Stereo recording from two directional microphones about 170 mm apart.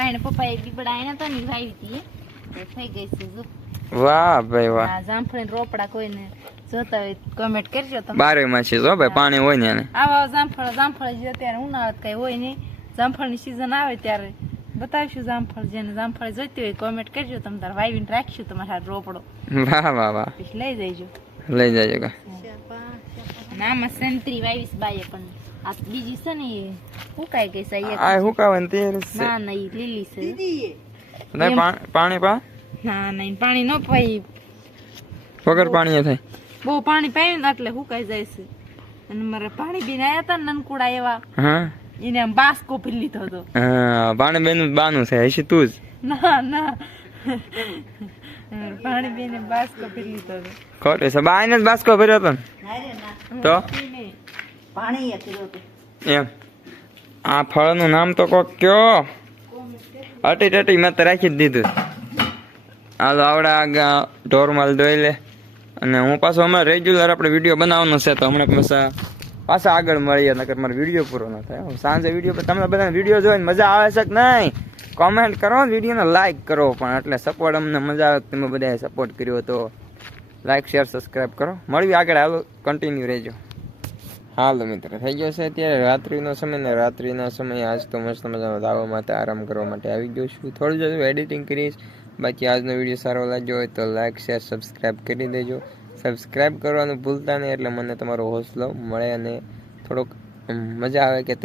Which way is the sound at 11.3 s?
45° right (ahead or behind).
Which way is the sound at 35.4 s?
20° right (ahead or behind).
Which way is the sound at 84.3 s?
30° right (ahead or behind).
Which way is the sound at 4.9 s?
40° right (ahead or behind).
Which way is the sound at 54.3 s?
Centre (ahead or behind).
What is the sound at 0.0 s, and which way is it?
Speech, 5° right (ahead or behind).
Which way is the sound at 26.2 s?
35° right (ahead or behind).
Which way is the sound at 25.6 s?
15° right (ahead or behind).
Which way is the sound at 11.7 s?
20° right (ahead or behind).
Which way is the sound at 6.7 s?
30° right (ahead or behind).